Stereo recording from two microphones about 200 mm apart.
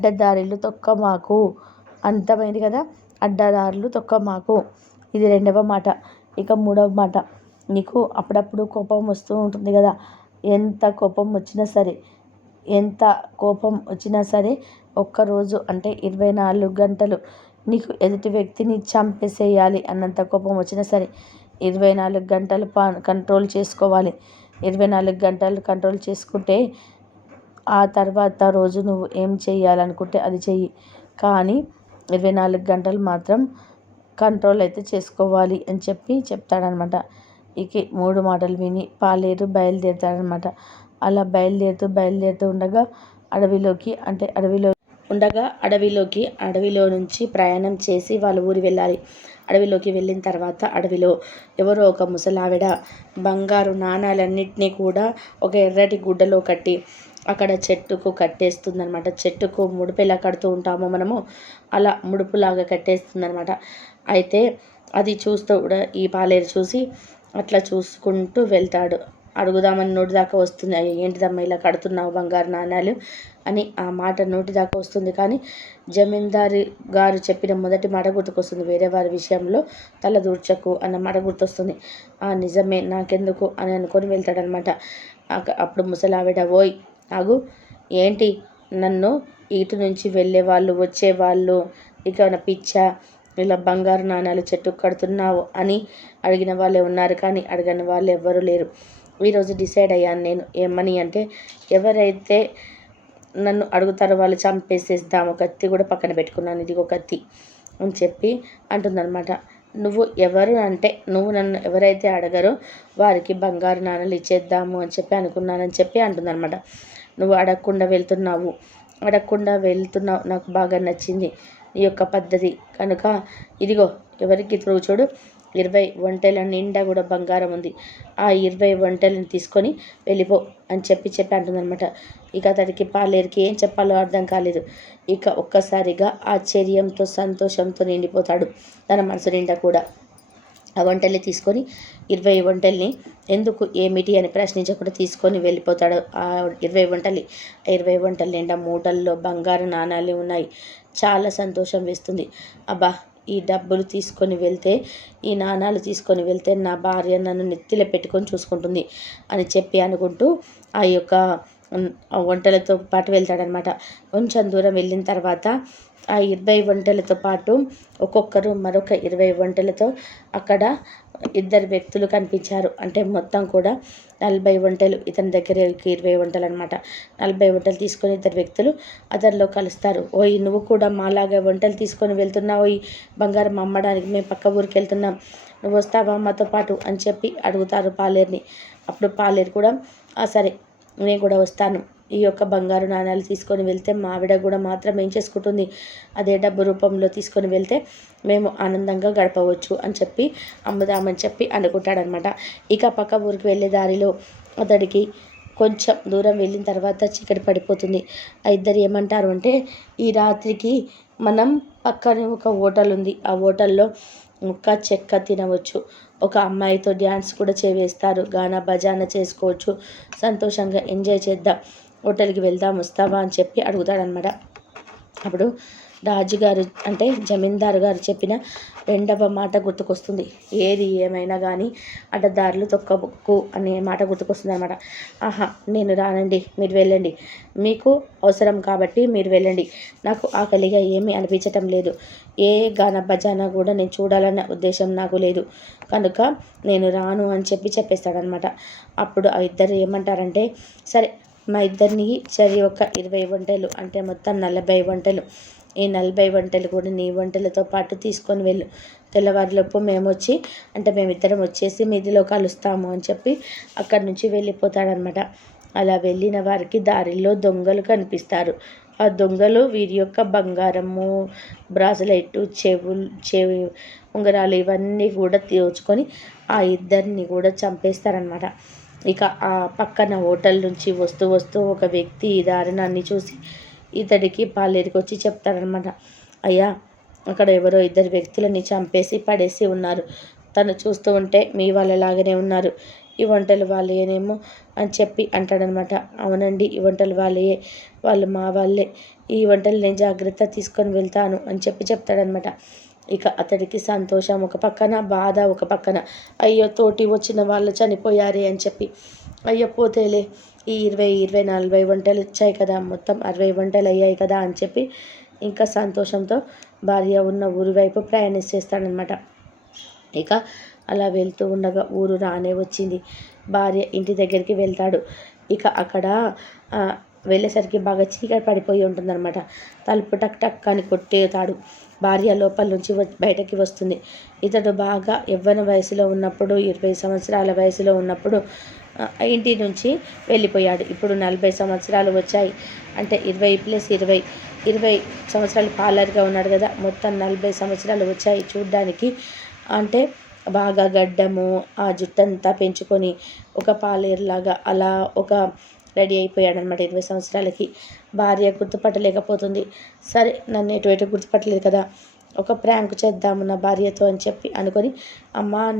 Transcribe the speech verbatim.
అడ్డదారులు తొక్కమాకు. అర్థమైంది కదా, అడ్డదారులు తొక్కమాకు. ఇది రెండవ మాట. ఇక మూడవ మాట, నీకు అప్పుడప్పుడు కోపం వస్తూ ఉంటుంది కదా, ఎంత కోపం వచ్చినా సరే ఎంత కోపం వచ్చినా సరే ఒక్కరోజు అంటే ఇరవై నాలుగు గంటలు నీకు ఎదుటి వ్యక్తిని చంపేసేయాలి అన్నంత కోపం వచ్చినా సరే ఇరవై నాలుగు గంటలు పా కంట్రోల్ చేసుకోవాలి. ఇరవై నాలుగు గంటలు కంట్రోల్ చేసుకుంటే ఆ తర్వాత రోజు నువ్వు ఏం చేయాలనుకుంటే అది చెయ్యి. కానీ ఇరవై నాలుగు గంటలు మాత్రం కంట్రోల్ అయితే చేసుకోవాలి అని చెప్పి చెప్తాడనమాట. ఇక మూడు మాటలు విని పాలేరు బయలుదేరుతాడనమాట. అలా బయలుదేరుతూ బయలుదేరుతూ ఉండగా అడవిలోకి అంటే అడవిలో ఉండగా అడవిలోకి అడవిలో నుంచి ప్రయాణం చేసి వాళ్ళ ఊరి వెళ్ళాలి. అడవిలోకి వెళ్ళిన తర్వాత అడవిలో ఎవరో ఒక ముసలావిడ బంగారు నాణాలన్నింటినీ కూడా ఒక ఎర్రటి గుడ్డలో కట్టి అక్కడ చెట్టుకు కట్టేస్తుందనమాట. చెట్టుకు ముడుపు ఎలా కడుతూ ఉంటామో మనము అలా ముడుపులాగా కట్టేస్తుందనమాట. అయితే అది చూస్తూ కూడా ఈ పాలేరు చూసి అట్లా చూసుకుంటూ వెళ్తాడు. అడుగుదామని నోటి దాకా వస్తుంది, అయ్యో ఏంటిదమ్మా ఇలా కడుతున్నావు బంగారు నాణాలు అని ఆ మాట నోటి దాకా వస్తుంది. కానీ జమీందారు గారు చెప్పిన మొదటి మాట గుర్తుకొస్తుంది, వేరే వారి విషయంలో తల దూర్చకు అన్న మాట గుర్తొస్తుంది. ఆ నిజమే నాకెందుకు అని అనుకొని వెళ్తాడనమాట. అప్పుడు ముసలావిడ, ఓయ్ ఆగు, ఏంటి నన్ను ఇటు నుంచి వెళ్ళే వాళ్ళు వచ్చేవాళ్ళు ఇక నా పిచ్చా, ఇలా బంగారు నాణాలు చెట్టుకు కడుతున్నావు అని అడిగిన వాళ్ళే ఉన్నారు, కానీ అడగని వాళ్ళు ఎవ్వరూ లేరు. ఈరోజు డిసైడ్ అయ్యాను నేను ఏమని అంటే, ఎవరైతే నన్ను అడుగుతారో వాళ్ళు చంపేసేద్దాము, కత్తి కూడా పక్కన పెట్టుకున్నాను, ఇదిగో కత్తి అని చెప్పి అంటుందన్నమాట. నువ్వు ఎవరు అంటే, నువ్వు నన్ను ఎవరైతే అడగరో వారికి బంగారు నాణాలు ఇచ్చేద్దాము అని చెప్పి అనుకున్నానని చెప్పి అంటుందన్నమాట. నువ్వు అడగకుండా వెళ్తున్నావు అడగకుండా వెళ్తున్నావు నాకు బాగా నచ్చింది నీ యొక్క పద్ధతి కనుక ఇదిగో ఎవరికి త్రువు చూడు, ఇరవై ఒంటెల నిండా కూడా బంగారం ఉంది, ఆ ఇరవై ఒంటెలను తీసుకొని వెళ్ళిపో అని చెప్పి చెప్పి అంటుందన్నమాట. ఇక అతడికి పాలేరుకి ఏం చెప్పాలో అర్థం కాలేదు. ఇక ఒక్కసారిగా ఆశ్చర్యంతో సంతోషంతో నిండిపోతాడు తన మనసు నిండా కూడా. ఆ ఒంటెల్ని తీసుకొని ఇరవై ఒంటెల్ని ఎందుకు ఏమిటి అని ప్రశ్నించకుండా తీసుకొని వెళ్ళిపోతాడు. ఆ ఇరవై ఒంటలి ఇరవై ఒంటల నిండా మూటల్లో బంగారు నాణాలు ఉన్నాయి. చాలా సంతోషం వేస్తుంది. అబ్బా, ఈ డబ్బులు తీసుకొని వెళ్తే ఈ నాణాలు తీసుకొని వెళ్తే నా భార్య నన్ను నెత్తిలో పెట్టుకొని చూసుకుంటుంది అని చెప్పి అనుకుంటూ ఆ యొక్క వంటలతో పాటు వెళ్తాడనమాట. కొంచెం దూరం వెళ్ళిన తర్వాత ఆ ఇరవై వంటలతో పాటు ఒక్కొక్కరు మరొక ఇరవై వంటలతో అక్కడ ఇద్దరు వ్యక్తులు కనిపించారు. అంటే మొత్తం కూడా నలభై వంటలు ఇతని దగ్గర ఇరవై వంటలు అనమాట. నలభై వంటలు తీసుకొని ఇద్దరు వ్యక్తులు అతనిలో కలుస్తారు. ఓయ్ నువ్వు కూడా మాలాగా వంటలు తీసుకొని వెళ్తున్నావు, ఈ బంగారం అమ్మడానికి మేము పక్క ఊరికి వెళ్తున్నాం, నువ్వు వస్తావా మాతో పాటు అని చెప్పి అడుగుతారు పాలేరుని. అప్పుడు పాలేరు కూడా సరే నేను కూడా వస్తాను, ఈ యొక్క బంగారు నాణాలు తీసుకొని వెళ్తే మా ఆవిడ కూడా మాత్రం ఏం చేసుకుంటుంది, అదే డబ్బు రూపంలో తీసుకొని వెళ్తే మేము ఆనందంగా గడపవచ్చు అని చెప్పి అమ్ముదామని చెప్పి అనుకుంటాడనమాట. ఇక పక్క ఊరికి వెళ్ళే దారిలో అతడికి కొంచెం దూరం వెళ్ళిన తర్వాత చీకటి పడిపోతుంది. ఆ ఇద్దరు ఏమంటారు అంటే, ఈ రాత్రికి మనం పక్కనే ఒక హోటల్ ఉంది, ఆ హోటల్లో ముక్క చెక్క తినవచ్చు, ఒక అమ్మాయితో డ్యాన్స్ కూడా చేవేస్తారు, గానా భజానా చేసుకోవచ్చు, సంతోషంగా ఎంజాయ్ చేద్దాం, హోటల్కి వెళ్దాం వస్తావా అని చెప్పి అడుగుతాడనమాట. అప్పుడు రాజుగారు అంటే జమీందారు గారు చెప్పిన రెండవ మాట గుర్తుకొస్తుంది. ఏది ఏమైనా కానీ అడ్డదారులు తొక్కకు అనే మాట గుర్తుకొస్తుంది అనమాట. ఆహా నేను రానండి, మీరు వెళ్ళండి, మీకు అవసరం కాబట్టి మీరు వెళ్ళండి, నాకు ఆకలిగా ఏమీ అనిపించటం లేదు, ఏ గాన భజానా కూడా నేను చూడాలన్న ఉద్దేశం నాకు లేదు, కనుక నేను రాను అని చెప్పి చెప్పేస్తాడనమాట. అప్పుడు ఆ ఇద్దరు ఏమంటారంటే, సరే మా ఇద్దరిని సరి ఒక ఇరవై వంటలు అంటే మొత్తం నలభై వంటలు, ఈ నలభై వంటలు కూడా నీ వంటలతో పాటు తీసుకొని వెళ్ళు, తెల్లవారిలోపు మేము వచ్చి అంటే మేమిద్దరం వచ్చేసి మీదిలో కలుస్తాము అని చెప్పి అక్కడి నుంచి వెళ్ళిపోతాడనమాట. అలా వెళ్ళిన వారికి దారిలో దొంగలు కనిపిస్తారు. ఆ దొంగలు వీరి యొక్క బంగారము, బ్రాస్లెట్, చెవులు చెవి ఉంగరాలు ఇవన్నీ కూడా తీర్చుకొని ఆ ఇద్దరిని కూడా చంపేస్తారనమాట. ఇక ఆ పక్కన హోటల్ నుంచి వస్తూ వస్తూ ఒక వ్యక్తి ఈ దారుణాన్ని చూసి ఇతడికి పాలేరుకి వచ్చి చెప్తారనమాట. అయ్యా అక్కడ ఎవరో ఇద్దరు వ్యక్తులని చంపేసి పడేసి ఉన్నారు, తను చూస్తూ ఉంటే మీ వాళ్ళలాగానే ఉన్నారు, ఈ వంటలు వాళ్ళేనేమో అని చెప్పి అంటాడనమాట. అవునండి ఈ వంటలు వాళ్ళే, వాళ్ళు మా వాళ్ళే, ఈ వంటలు నేను జాగ్రత్త తీసుకొని వెళ్తాను అని చెప్పి చెప్తాడనమాట. ఇక అతడికి సంతోషం ఒక పక్కన, బాధ ఒక పక్కన, అయ్యో తోటి వచ్చిన వాళ్ళు చనిపోయారే అని చెప్పి, అయ్యో పోతేలే ఈ ఇరవై ఇరవై నలభై వంటలు వచ్చాయి కదా, మొత్తం అరవై వంటలు అయ్యాయి కదా అని చెప్పి ఇంకా సంతోషంతో భార్య ఉన్న ఊరి వైపు ప్రయాణిస్తాడనమాట. ఇక అలా వెళ్తూ ఉండగా ఊరు రానే వచ్చింది. భార్య ఇంటి దగ్గరికి వెళ్తాడు. ఇక అక్కడ వెళ్ళేసరికి బాగా చీకటి పడిపోయి ఉంటుందన్నమాట. తలుపు టక్ టక్ అని కొట్టేతాడు. భార్య లోపల నుంచి బయటకి వస్తుంది. ఇతడు బాగా యవ్వన వయసులో ఉన్నప్పుడు, ఇరవై సంవత్సరాల వయసులో ఉన్నప్పుడు ఇంటి నుంచి వెళ్ళిపోయాడు. ఇప్పుడు నలభై సంవత్సరాలు వచ్చాయి అంటే ఇరవై ప్లస్ ఇరవై ఇరవై సంవత్సరాలు పార్లర్గా ఉన్నాడు కదా, మొత్తం నలభై సంవత్సరాలు వచ్చాయి చూడ్డానికి. అంటే బాగా గడ్డము, ఆ జుట్టంతా పెంచుకొని ఒక పాలేరులాగా అలా ఒక రెడీ అయిపోయాడు అనమాట ఇరవై సంవత్సరాలకి. భార్య గుర్తుపట్టలేకపోతుంది. సరే నన్ను ఎటు ఎటు గుర్తుపట్టలేదు కదా, ఒక ప్రాంక్ చేద్దాము నా భార్యతో అని చెప్పి అనుకొని, అమ్మా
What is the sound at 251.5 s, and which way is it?
A woman's voice, 15° left (ahead or behind).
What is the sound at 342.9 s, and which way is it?
Speech, 15° left (ahead or behind).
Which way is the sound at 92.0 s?
10° left (ahead or behind).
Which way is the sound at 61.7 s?
10° left (ahead or behind).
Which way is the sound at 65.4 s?
10° left (ahead or behind).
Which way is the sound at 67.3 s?
10° left (ahead or behind).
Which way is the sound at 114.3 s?
10° left (ahead or behind).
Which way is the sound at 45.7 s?
10° left (ahead or behind).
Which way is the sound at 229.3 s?
15° left (ahead or behind).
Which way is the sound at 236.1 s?
10° left (ahead or behind).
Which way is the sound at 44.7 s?
10° left (ahead or behind).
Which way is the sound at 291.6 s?
70° left (ahead or behind).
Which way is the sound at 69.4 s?
10° left (ahead or behind).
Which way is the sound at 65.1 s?
30° left (ahead or behind).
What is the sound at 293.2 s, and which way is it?
A woman's voice, 15° left (ahead or behind).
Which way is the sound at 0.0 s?
25° left (ahead or behind).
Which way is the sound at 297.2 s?
20° left (ahead or behind).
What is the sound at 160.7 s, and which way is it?
A woman's voice, 15° left (ahead or behind).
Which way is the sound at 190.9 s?
10° left (ahead or behind).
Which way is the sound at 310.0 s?
20° left (ahead or behind).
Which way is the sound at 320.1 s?
15° left (ahead or behind).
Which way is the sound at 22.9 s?
20° left (ahead or behind).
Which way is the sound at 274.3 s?
10° left (ahead or behind).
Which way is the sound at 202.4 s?
15° left (ahead or behind).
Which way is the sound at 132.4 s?
15° left (ahead or behind).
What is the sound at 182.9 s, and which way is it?
Speech, 10° left (ahead or behind).